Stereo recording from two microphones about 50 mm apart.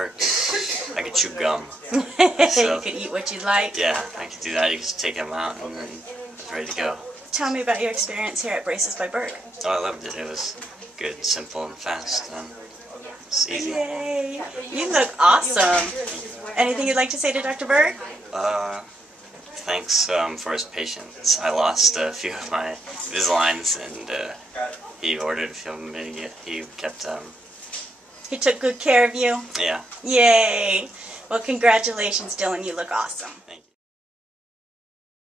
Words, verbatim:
I could chew gum. So, you could eat what you'd like? Yeah, I could do that. You could just take them out and then it's ready to go. Tell me about your experience here at Braces by Burke. Oh, I loved it. It was good, simple, and fast. And it's easy. Yay! You look awesome. Anything you'd like to say to Doctor Burke? Uh, thanks um, for his patience. I lost a few of my Invisaligns, and uh, he ordered a few of them. He kept um, He took good care of you? Yeah. Yay! Well, congratulations, Dylan. You look awesome. Thank you.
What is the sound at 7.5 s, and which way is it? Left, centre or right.
Speech, centre.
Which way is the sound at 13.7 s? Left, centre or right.
Centre.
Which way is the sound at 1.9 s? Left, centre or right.
Centre.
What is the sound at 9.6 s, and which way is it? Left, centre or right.
Speech, centre.